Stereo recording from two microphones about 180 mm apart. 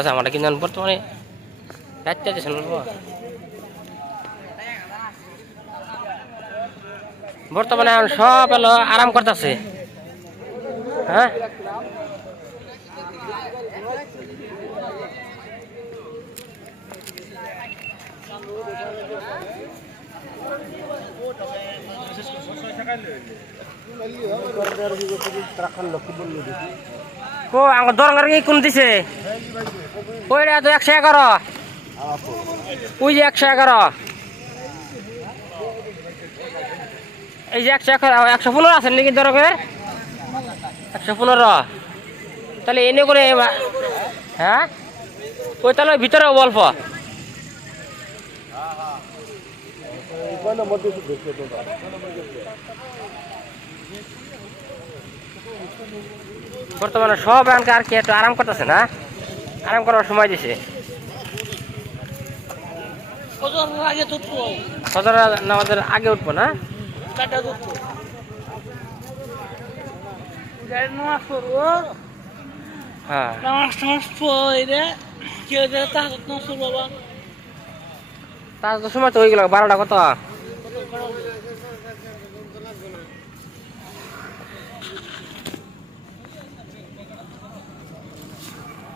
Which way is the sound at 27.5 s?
10° left (ahead or behind).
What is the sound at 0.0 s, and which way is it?
A man's voice, 5° right (ahead or behind).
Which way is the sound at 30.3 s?
15° left (ahead or behind).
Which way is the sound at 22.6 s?
65° left (ahead or behind).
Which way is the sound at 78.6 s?
15° left (ahead or behind).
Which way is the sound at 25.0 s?
15° left (ahead or behind).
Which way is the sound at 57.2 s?
5° left (ahead or behind).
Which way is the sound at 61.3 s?
40° left (ahead or behind).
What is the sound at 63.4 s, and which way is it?
Speech, 40° left (ahead or behind).